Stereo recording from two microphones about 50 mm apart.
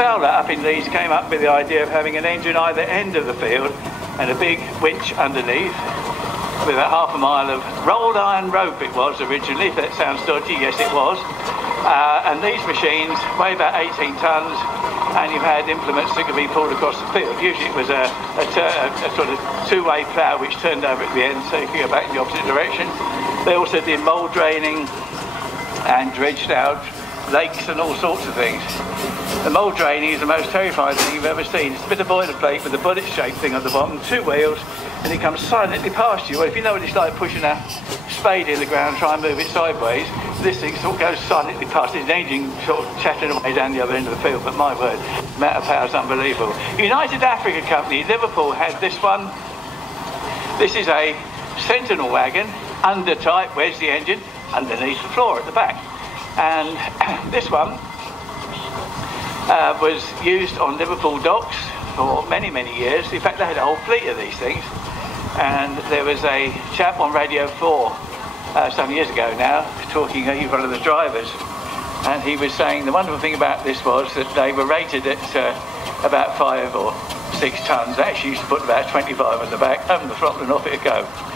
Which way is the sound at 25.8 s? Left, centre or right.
Centre.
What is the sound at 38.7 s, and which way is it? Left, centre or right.
Speech, centre.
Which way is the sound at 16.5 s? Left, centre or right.
Centre.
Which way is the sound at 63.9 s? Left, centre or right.
Centre.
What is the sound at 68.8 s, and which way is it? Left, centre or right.
Speech, centre.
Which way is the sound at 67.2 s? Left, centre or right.
Centre.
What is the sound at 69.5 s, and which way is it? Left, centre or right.
Speech, centre.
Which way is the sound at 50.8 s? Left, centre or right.
Centre.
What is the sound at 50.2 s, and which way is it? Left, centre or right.
Vehicle, centre.